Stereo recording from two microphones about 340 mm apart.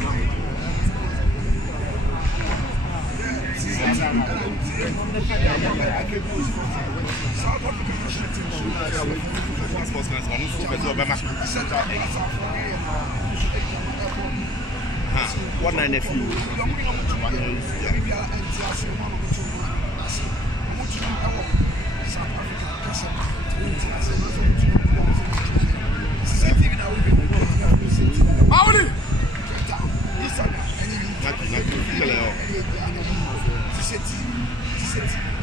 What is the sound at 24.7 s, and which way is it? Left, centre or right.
Music, left.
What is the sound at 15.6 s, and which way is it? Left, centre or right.
Speech, centre.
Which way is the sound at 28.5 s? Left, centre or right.
Centre.